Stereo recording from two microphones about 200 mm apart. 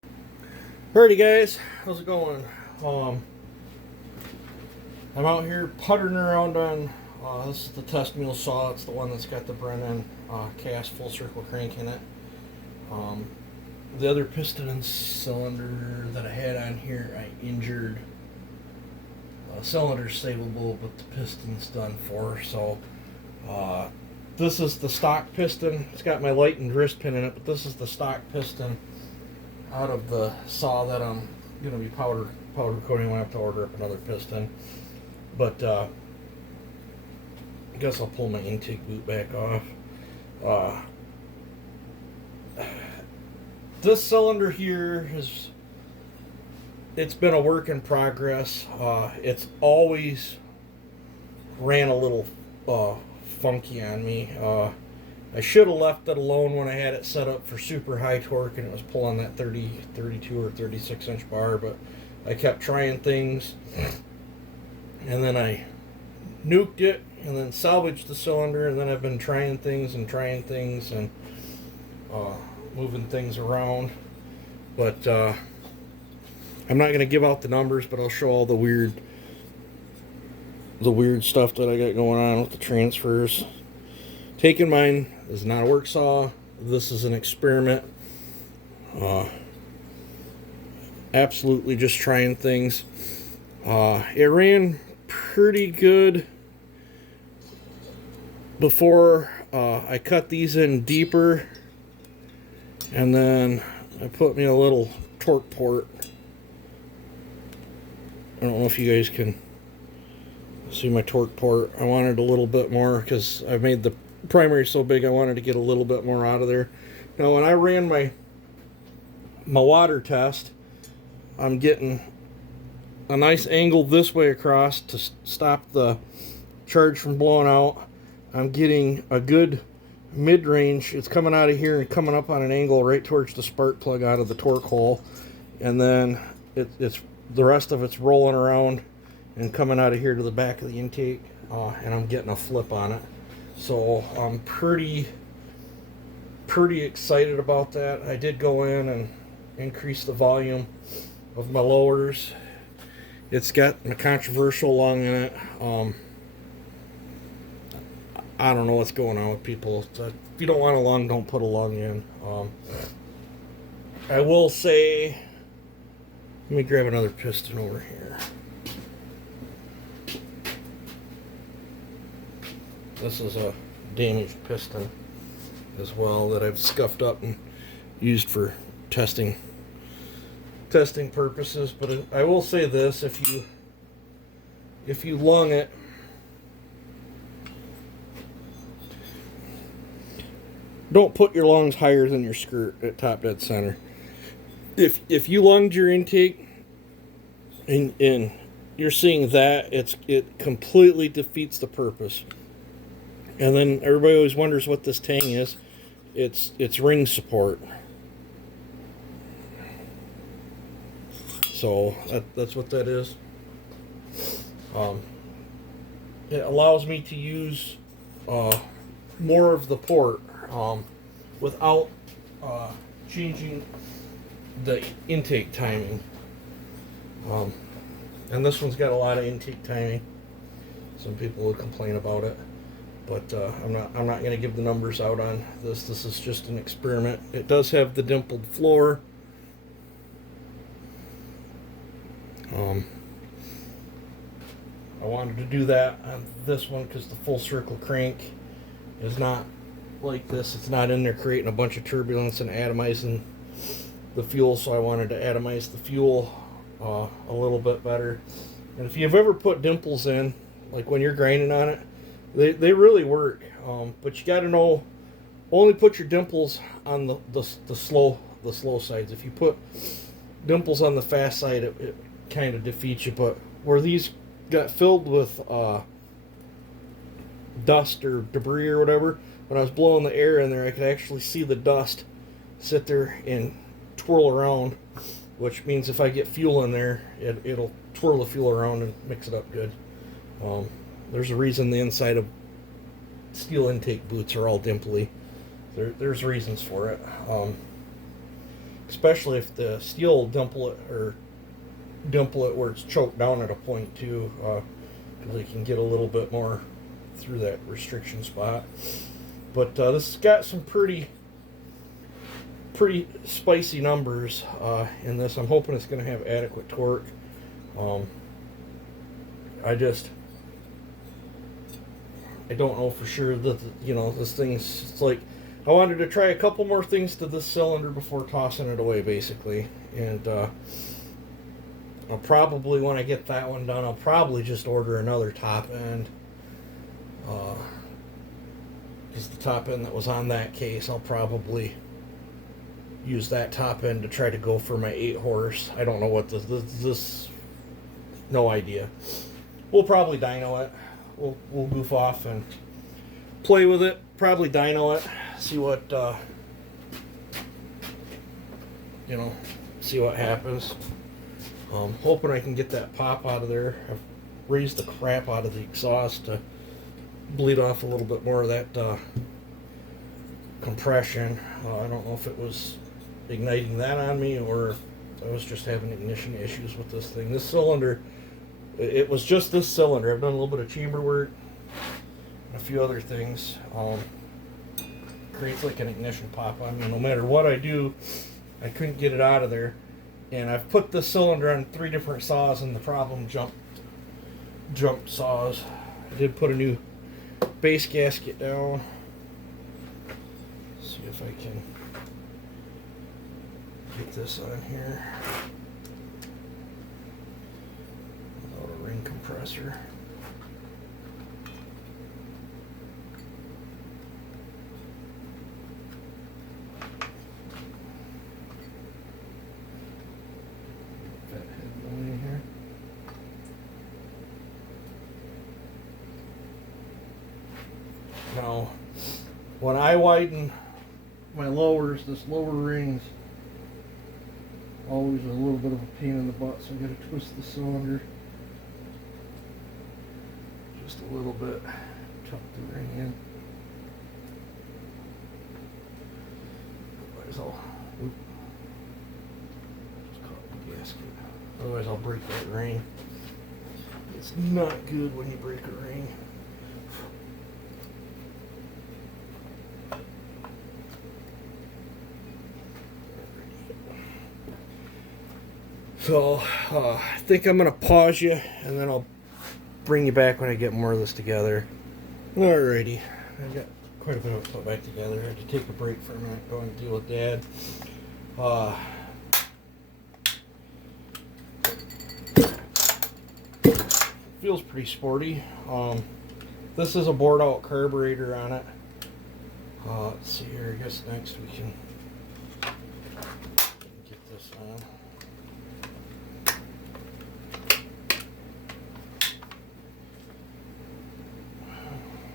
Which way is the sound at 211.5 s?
40° left (ahead or behind).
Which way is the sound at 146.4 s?
45° left (ahead or behind).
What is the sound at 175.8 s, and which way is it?
Speech, 70° left (ahead or behind).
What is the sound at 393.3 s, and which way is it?
Speech, 30° left (ahead or behind).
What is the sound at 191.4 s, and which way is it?
Speech, 40° left (ahead or behind).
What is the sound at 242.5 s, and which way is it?
Speech, 60° left (ahead or behind).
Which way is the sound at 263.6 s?
40° left (ahead or behind).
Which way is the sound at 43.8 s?
50° left (ahead or behind).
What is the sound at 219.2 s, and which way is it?
Speech, 65° left (ahead or behind).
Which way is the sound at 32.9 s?
50° left (ahead or behind).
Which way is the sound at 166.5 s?
50° left (ahead or behind).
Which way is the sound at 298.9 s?
40° left (ahead or behind).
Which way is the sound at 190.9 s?
40° left (ahead or behind).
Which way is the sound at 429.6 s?
30° left (ahead or behind).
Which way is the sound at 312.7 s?
40° left (ahead or behind).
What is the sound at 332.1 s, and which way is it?
Speech, 45° left (ahead or behind).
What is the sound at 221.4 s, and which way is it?
Speech, 30° right (ahead or behind).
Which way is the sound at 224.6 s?
55° right (ahead or behind).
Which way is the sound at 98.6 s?
55° left (ahead or behind).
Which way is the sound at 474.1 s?
40° left (ahead or behind).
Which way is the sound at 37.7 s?
45° left (ahead or behind).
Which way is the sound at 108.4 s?
45° left (ahead or behind).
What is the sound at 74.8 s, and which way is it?
Speech, 70° left (ahead or behind).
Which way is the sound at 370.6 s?
50° left (ahead or behind).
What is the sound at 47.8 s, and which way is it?
Speech, 55° left (ahead or behind).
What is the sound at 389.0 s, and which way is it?
Speech, 55° left (ahead or behind).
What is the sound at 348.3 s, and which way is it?
Speech, 40° left (ahead or behind).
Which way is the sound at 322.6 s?
30° left (ahead or behind).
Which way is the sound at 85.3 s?
65° left (ahead or behind).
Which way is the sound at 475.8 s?
30° left (ahead or behind).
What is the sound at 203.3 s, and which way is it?
Speech, 45° left (ahead or behind).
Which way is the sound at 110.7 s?
35° left (ahead or behind).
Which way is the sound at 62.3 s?
55° left (ahead or behind).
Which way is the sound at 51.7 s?
55° left (ahead or behind).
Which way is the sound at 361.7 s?
70° left (ahead or behind).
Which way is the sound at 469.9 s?
15° left (ahead or behind).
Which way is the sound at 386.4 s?
35° left (ahead or behind).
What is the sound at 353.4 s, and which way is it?
Speech, 65° left (ahead or behind).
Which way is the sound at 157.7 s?
60° left (ahead or behind).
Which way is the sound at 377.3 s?
50° left (ahead or behind).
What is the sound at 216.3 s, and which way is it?
Speech, 45° left (ahead or behind).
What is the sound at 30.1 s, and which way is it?
Speech, 25° left (ahead or behind).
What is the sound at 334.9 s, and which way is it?
Speech, 45° left (ahead or behind).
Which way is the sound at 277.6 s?
45° left (ahead or behind).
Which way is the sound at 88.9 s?
50° left (ahead or behind).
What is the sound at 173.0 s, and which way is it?
A man's voice, 55° right (ahead or behind).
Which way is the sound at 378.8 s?
45° left (ahead or behind).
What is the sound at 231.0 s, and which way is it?
Speech, 50° left (ahead or behind).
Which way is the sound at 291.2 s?
40° left (ahead or behind).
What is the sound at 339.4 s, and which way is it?
Speech, 35° left (ahead or behind).